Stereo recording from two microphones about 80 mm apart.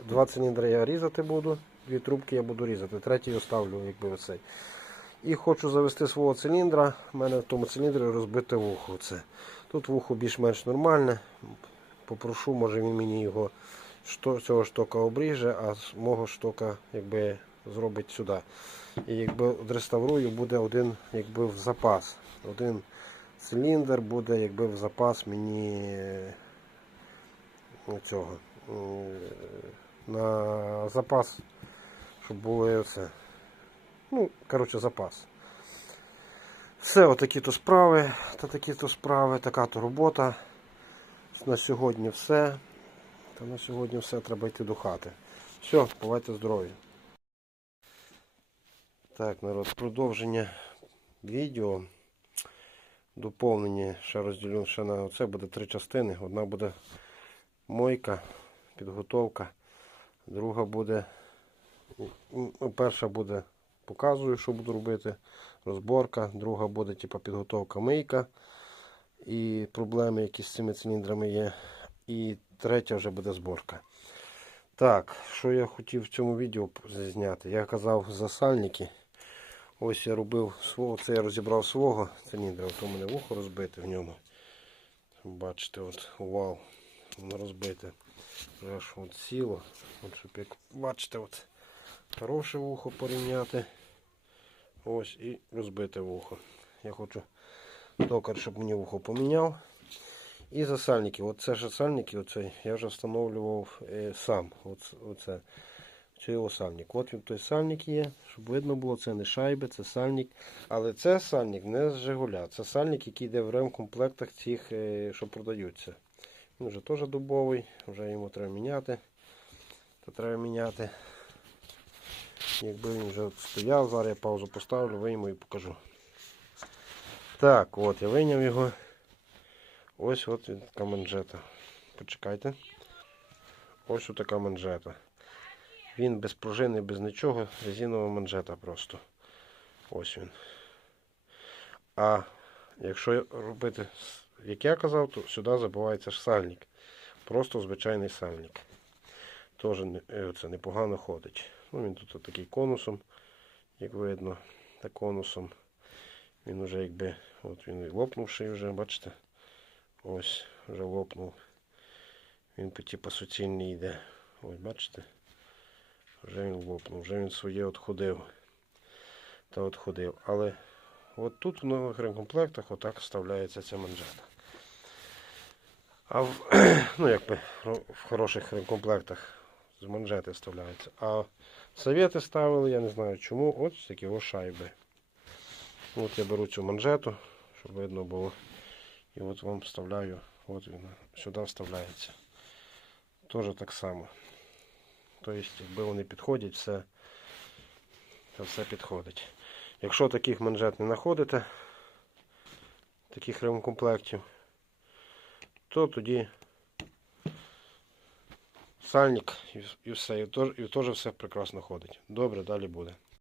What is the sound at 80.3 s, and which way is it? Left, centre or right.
Speech, left.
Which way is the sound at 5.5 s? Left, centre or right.
Left.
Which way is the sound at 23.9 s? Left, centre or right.
Left.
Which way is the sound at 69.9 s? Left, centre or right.
Left.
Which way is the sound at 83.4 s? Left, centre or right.
Left.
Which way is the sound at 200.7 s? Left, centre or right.
Left.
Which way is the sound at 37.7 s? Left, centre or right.
Left.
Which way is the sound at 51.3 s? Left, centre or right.
Left.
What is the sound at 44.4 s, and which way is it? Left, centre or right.
Speech, left.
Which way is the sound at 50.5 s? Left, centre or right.
Left.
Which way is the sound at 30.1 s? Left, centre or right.
Centre.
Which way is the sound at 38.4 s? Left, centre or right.
Left.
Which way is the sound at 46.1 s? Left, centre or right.
Left.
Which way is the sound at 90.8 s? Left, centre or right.
Centre.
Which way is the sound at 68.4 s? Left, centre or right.
Left.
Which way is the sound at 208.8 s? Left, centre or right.
Left.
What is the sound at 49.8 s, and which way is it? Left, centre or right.
Speech, centre.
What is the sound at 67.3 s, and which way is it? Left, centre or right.
Speech, left.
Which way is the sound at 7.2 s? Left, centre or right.
Left.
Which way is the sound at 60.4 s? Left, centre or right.
Left.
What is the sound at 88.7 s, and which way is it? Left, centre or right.
Speech, left.